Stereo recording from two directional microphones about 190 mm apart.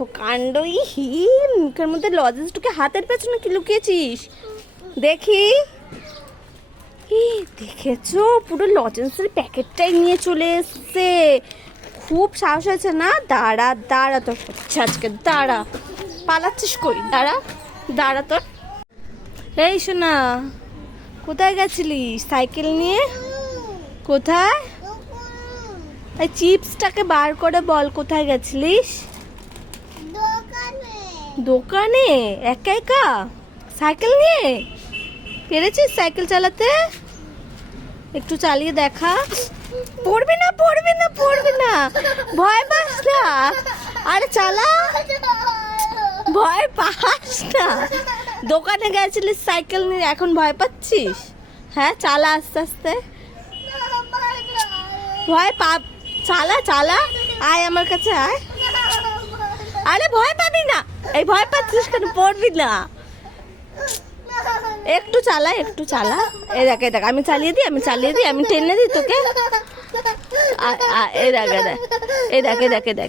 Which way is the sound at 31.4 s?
Centre (ahead or behind).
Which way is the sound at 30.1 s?
25° right (ahead or behind).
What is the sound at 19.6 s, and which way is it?
Speech, 5° right (ahead or behind).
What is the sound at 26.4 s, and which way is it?
A woman's voice, 5° right (ahead or behind).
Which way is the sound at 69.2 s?
25° right (ahead or behind).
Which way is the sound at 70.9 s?
5° left (ahead or behind).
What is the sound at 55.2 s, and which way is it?
A woman's voice, centre (ahead or behind).